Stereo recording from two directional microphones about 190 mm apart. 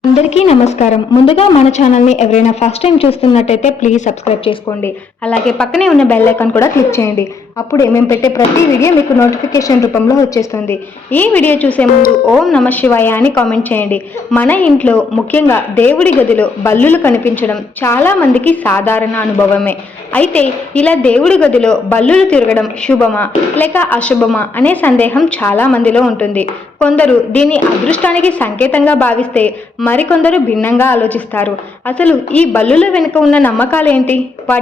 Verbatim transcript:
అందరికీ నమస్కారం. ముందుగా మన ఛానల్ని ఎవరైనా ఫస్ట్ టైం చూస్తున్నట్టయితే ప్లీజ్ సబ్స్క్రైబ్ చేసుకోండి. అలాగే పక్కనే ఉన్న బెల్ ఐకాన్ కూడా క్లిక్ చేయండి. అప్పుడే మేము పెట్టే ప్రతి వీడియో మీకు నోటిఫికేషన్ రూపంలో వచ్చేస్తుంది. ఈ వీడియో చూసే ముందు ఓం నమః శివాయ అని కామెంట్ చేయండి. మన ఇంట్లో ముఖ్యంగా దేవుడి గదిలో బల్లులు కనిపించడం చాలా మందికి సాధారణ అనుభవమే. అయితే ఇలా దేవుడి గదిలో బల్లులు తిరగడం శుభమా లేక అశుభమా అనే సందేహం చాలా మందిలో ఉంటుంది. కొందరు దీన్ని అదృష్టానికి సంకేతంగా భావిస్తే మరికొందరు భిన్నంగా ఆలోచిస్తారు. అసలు ఈ బల్లుల వెనుక ఉన్న నమ్మకాలు ఏంటి?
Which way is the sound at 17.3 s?
10° left (ahead or behind).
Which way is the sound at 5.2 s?
5° left (ahead or behind).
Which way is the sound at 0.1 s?
35° left (ahead or behind).